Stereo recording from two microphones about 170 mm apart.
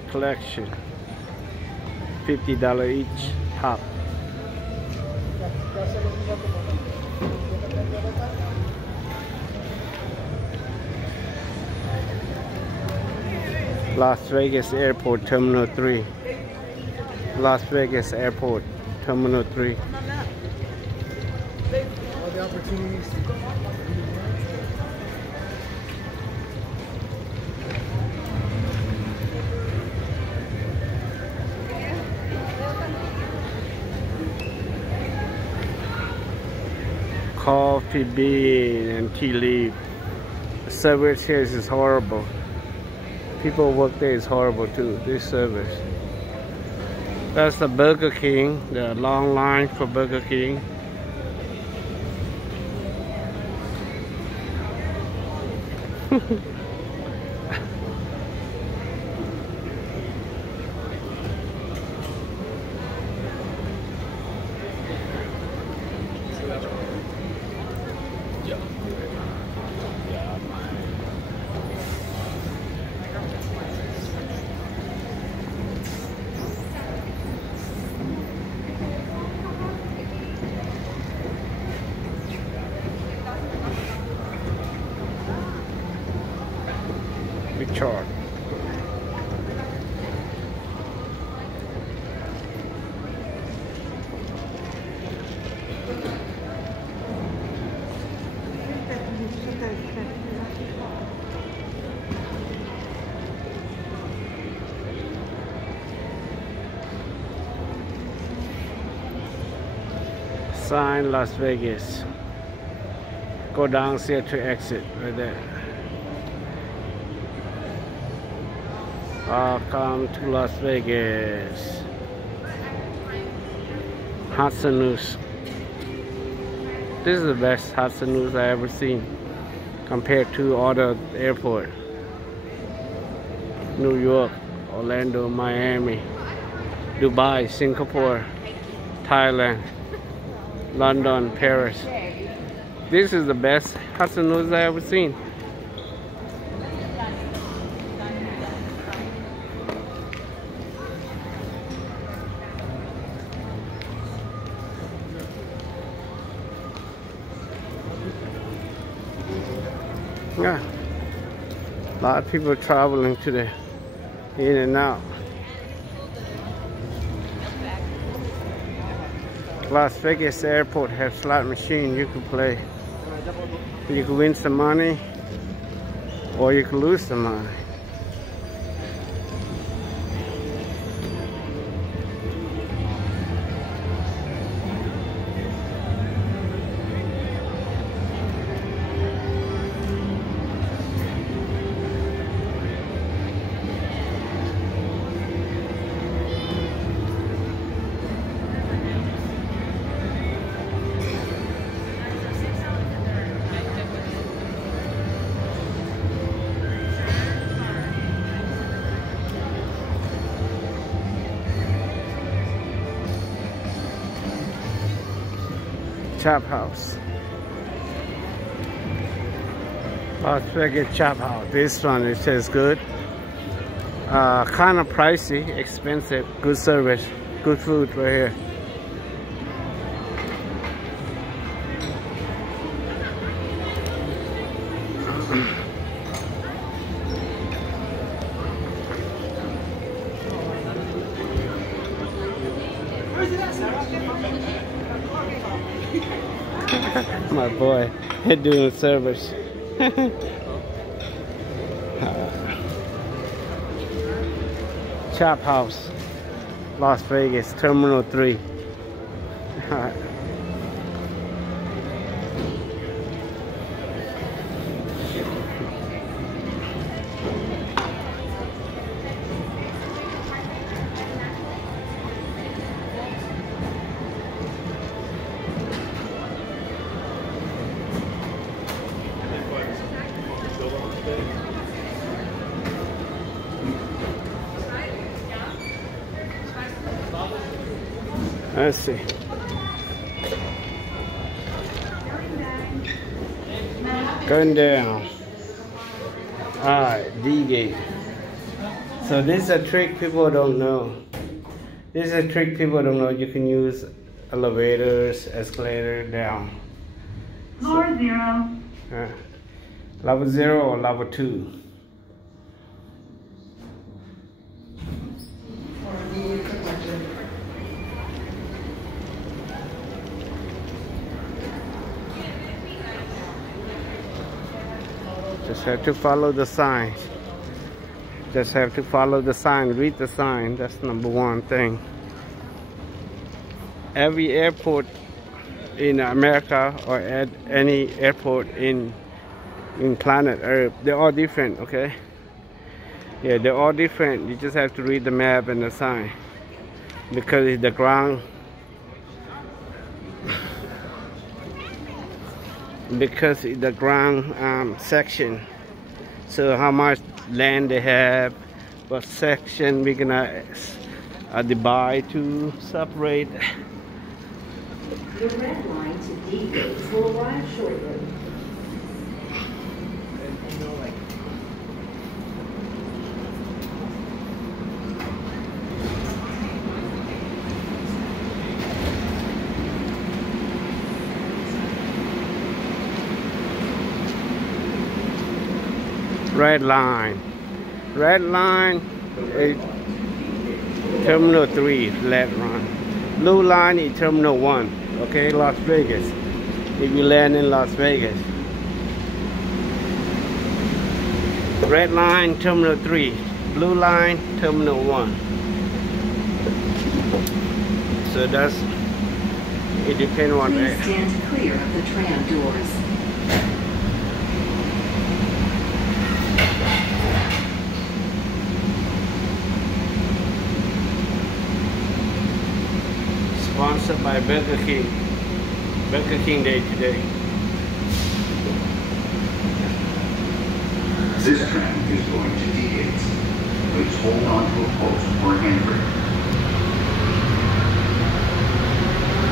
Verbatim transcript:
collection. fifty dollars each pop. Las Vegas Airport Terminal three. Las Vegas Airport Terminal three. All the opportunities. Coffee bean and tea leaf. The service here is horrible. People work there is horrible too. This service. That's the Burger King. The long line for Burger King. Chart. Sign Las Vegas. Go downstairs to exit right there. Welcome to Las Vegas. Hudson News. This is the best Hudson News I ever seen compared to other airport. New York, Orlando, Miami, Dubai, Singapore, Thailand, London, Paris. This is the best Hudson News I ever seen. Yeah, a lot of people traveling today, in and out. Las Vegas Airport has slot machine you can play. You can win some money, or you can lose some money. Chop House. Las Vegas Chop House. This one, it says good. Uh, kind of pricey, expensive, good service, good food right here. My boy, doing the service. uh, Chop House, Las Vegas, Terminal three. Alright. Let's see. Going down. Alright, D-gate. So this is a trick people don't know. This is a trick people don't know. You can use elevators, escalator down. Floor so, zero. Uh, level zero or level two. Just have to follow the signs. Just have to follow the sign, read the sign. That's number one thing. Every airport in America or at any airport in in planet Earth, they're all different, okay? Yeah, they're all different. You just have to read the map and the sign because it's the ground. Because it's the ground um, section, so how much land they have, what section we're gonna uh, divide to separate. The red line to D-gate will arrive shortly. Red line, red line, is Terminal three, red line. Blue line is Terminal one, okay, Las Vegas. If you land in Las Vegas. Red line, Terminal three. Blue line, Terminal one. So that's, it depends on that. Please stand clear of the tram doors. Sponsored by Burger King. Burger King Day today. This tram is going to D-gate. Please hold on to a post or handbrake.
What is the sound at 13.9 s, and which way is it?
Speech, 25° left (ahead or behind).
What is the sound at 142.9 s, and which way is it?
Speech, 10° left (ahead or behind).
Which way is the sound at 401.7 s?
10° right (ahead or behind).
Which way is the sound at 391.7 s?
5° left (ahead or behind).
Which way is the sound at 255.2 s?
25° left (ahead or behind).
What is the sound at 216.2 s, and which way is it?
Speech, 15° left (ahead or behind).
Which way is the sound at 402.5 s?
5° left (ahead or behind).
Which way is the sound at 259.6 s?
20° left (ahead or behind).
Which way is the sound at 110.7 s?
Centre (ahead or behind).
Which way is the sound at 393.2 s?
15° left (ahead or behind).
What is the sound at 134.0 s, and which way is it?
Speech, 5° left (ahead or behind).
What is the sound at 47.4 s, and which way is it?
Speech, 10° left (ahead or behind).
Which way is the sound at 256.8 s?
15° left (ahead or behind).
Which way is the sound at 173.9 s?
15° left (ahead or behind).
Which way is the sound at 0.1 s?
5° left (ahead or behind).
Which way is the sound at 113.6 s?
Centre (ahead or behind).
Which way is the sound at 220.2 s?
10° left (ahead or behind).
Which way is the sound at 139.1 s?
5° left (ahead or behind).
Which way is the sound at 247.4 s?
25° left (ahead or behind).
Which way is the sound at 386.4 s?
10° left (ahead or behind).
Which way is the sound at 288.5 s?
10° left (ahead or behind).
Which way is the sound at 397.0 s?
25° left (ahead or behind).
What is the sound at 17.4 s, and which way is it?
Speech, 20° left (ahead or behind).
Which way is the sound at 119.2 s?
10° right (ahead or behind).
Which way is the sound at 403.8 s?
10° right (ahead or behind).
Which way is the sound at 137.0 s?
Centre (ahead or behind).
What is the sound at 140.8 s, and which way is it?
Speech, 5° left (ahead or behind).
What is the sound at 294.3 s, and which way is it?
Speech, 25° left (ahead or behind).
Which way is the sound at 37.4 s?
5° left (ahead or behind).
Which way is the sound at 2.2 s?
5° left (ahead or behind).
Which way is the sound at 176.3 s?
20° left (ahead or behind).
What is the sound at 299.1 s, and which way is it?
Speech, 15° left (ahead or behind).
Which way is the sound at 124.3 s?
5° left (ahead or behind).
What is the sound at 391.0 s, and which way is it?
Speech, 15° left (ahead or behind).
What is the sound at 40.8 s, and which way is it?
Speech, 15° left (ahead or behind).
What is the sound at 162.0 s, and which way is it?
Speech, 20° left (ahead or behind).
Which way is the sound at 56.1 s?
10° left (ahead or behind).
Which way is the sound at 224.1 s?
15° left (ahead or behind).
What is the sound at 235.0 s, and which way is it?
Music, 25° left (ahead or behind).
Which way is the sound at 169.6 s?
15° left (ahead or behind).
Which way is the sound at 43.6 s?
20° left (ahead or behind).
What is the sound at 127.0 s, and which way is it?
Speech, 10° left (ahead or behind).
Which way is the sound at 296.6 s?
15° left (ahead or behind).